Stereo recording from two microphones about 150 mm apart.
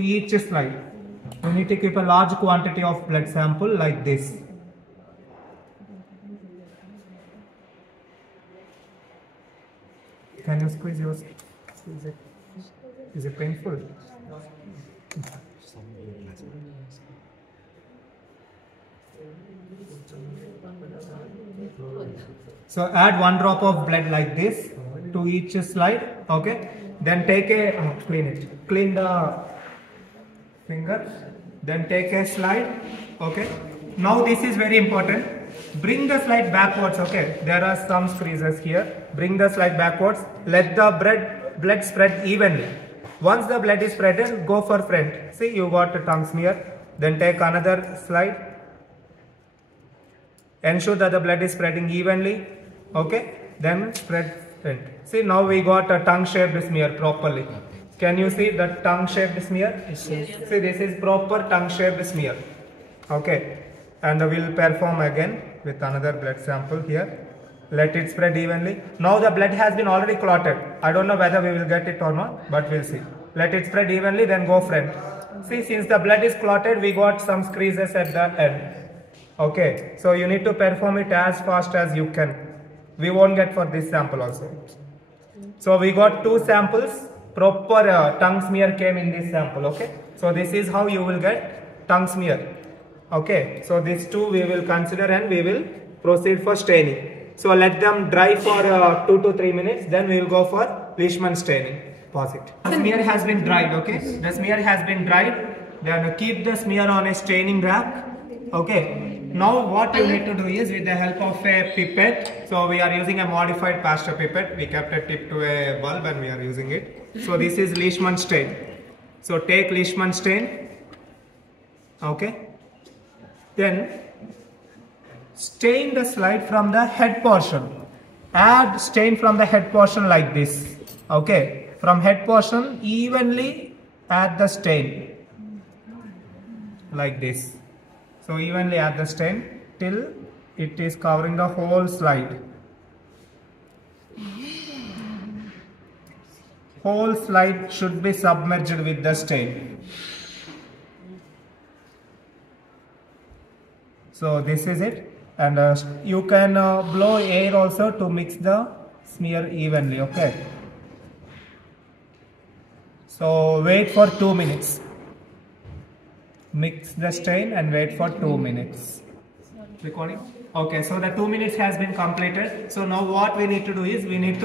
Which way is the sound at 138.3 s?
10° right (ahead or behind).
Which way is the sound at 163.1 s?
45° right (ahead or behind).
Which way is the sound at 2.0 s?
30° right (ahead or behind).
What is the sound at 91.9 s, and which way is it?
A man's voice, centre (ahead or behind).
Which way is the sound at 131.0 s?
25° right (ahead or behind).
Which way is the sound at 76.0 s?
5° left (ahead or behind).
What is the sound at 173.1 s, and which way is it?
A man's voice, 55° right (ahead or behind).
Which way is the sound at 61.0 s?
10° right (ahead or behind).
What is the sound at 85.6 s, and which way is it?
A man's voice, centre (ahead or behind).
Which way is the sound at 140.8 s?
25° right (ahead or behind).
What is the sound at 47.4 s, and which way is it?
A man's voice, 20° right (ahead or behind).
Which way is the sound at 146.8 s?
25° right (ahead or behind).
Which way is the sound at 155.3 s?
35° right (ahead or behind).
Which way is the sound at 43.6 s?
15° right (ahead or behind).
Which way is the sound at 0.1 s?
25° right (ahead or behind).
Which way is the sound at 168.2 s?
30° right (ahead or behind).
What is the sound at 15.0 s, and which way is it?
Speech, 90° right.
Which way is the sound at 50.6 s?
15° right (ahead or behind).